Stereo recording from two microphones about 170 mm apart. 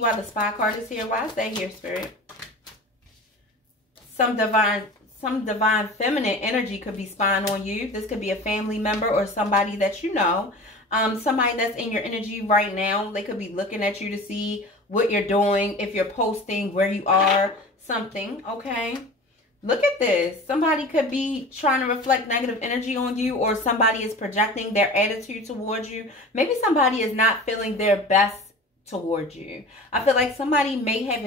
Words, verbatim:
While the spy card is here, why I say here, Spirit? Some divine, some divine feminine energy could be spying on you. This could be a family member or somebody that you know. Um, somebody that's in your energy right now. They could be looking at you to see what you're doing, if you're posting, where you are, something, okay? Look at this. Somebody could be trying to reflect negative energy on you, or somebody is projecting their attitude towards you. Maybe somebody is not feeling their best towards you. I feel like somebody may have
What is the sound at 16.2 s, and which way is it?
Speech, 45° left (ahead or behind).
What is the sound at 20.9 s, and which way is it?
Speech, 45° left (ahead or behind).